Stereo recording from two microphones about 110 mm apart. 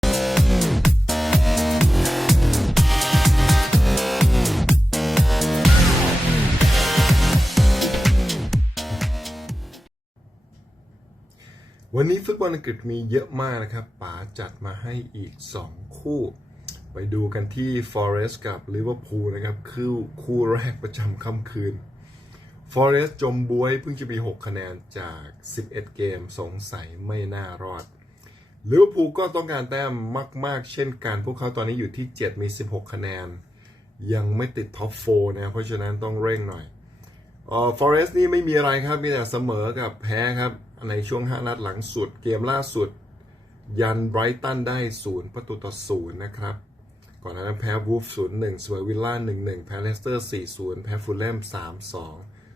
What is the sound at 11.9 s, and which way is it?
Speech, 40° right (ahead or behind).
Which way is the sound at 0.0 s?
Centre (ahead or behind).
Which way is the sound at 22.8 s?
45° right (ahead or behind).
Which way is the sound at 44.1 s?
40° right (ahead or behind).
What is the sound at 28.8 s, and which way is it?
Speech, 40° right (ahead or behind).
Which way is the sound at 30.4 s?
40° right (ahead or behind).